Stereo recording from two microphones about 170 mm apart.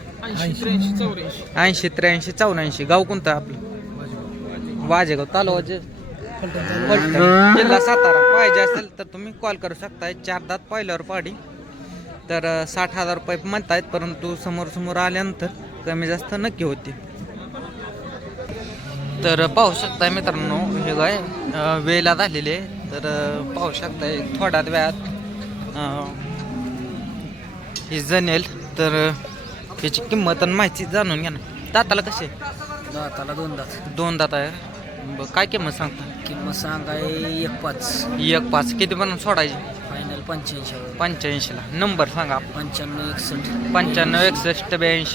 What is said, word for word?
ऐंशी चौऱ्याऐंशी ऐंशी त्र्याऐंशी चौऱ्याऐंशी. गाव कोणतं आपलं? वाजेगाव तालुका जिल्हा सातारा. पाहिजे असेल तर तुम्ही कॉल करू शकताय. चार दात पहिल्यावर पाडी. तर साठ हजार रुपये म्हणतायत, परंतु समोर समोर आल्यानंतर कमी जास्त नक्की होते. तर पाहू शकताय मित्रांनो, हे गाय वेळेला झालेले. तर पाहू शकताय थोड्याच वेळात हे जनेल. तर याची किंमत आणि माहिती जाणून घ्या ना. दाताला कसे? दाताला दोन दात. दोन दात आहे. काय किंमत सांगता? किंमत सांगाय एक पाच. एक पाच. किती पण सोडायची? फायनल पंच्याऐंशी. पंच्याऐंशीला. नंबर सांगा. पंच्याण्णव एकसष्ट पंच्याण्णव एकसष्ट ब्याऐंशी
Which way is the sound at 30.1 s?
5° right (ahead or behind).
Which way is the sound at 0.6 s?
25° right (ahead or behind).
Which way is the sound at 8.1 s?
15° right (ahead or behind).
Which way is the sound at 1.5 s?
5° right (ahead or behind).